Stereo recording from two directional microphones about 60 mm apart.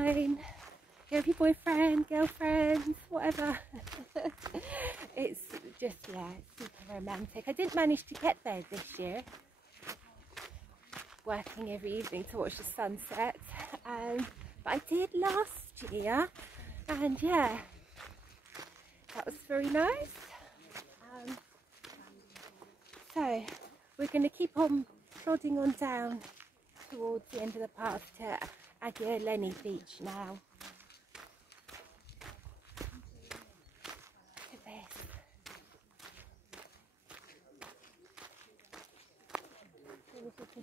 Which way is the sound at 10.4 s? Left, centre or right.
Centre.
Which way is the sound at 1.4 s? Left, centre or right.
Right.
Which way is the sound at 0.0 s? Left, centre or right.
Right.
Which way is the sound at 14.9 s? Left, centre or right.
Right.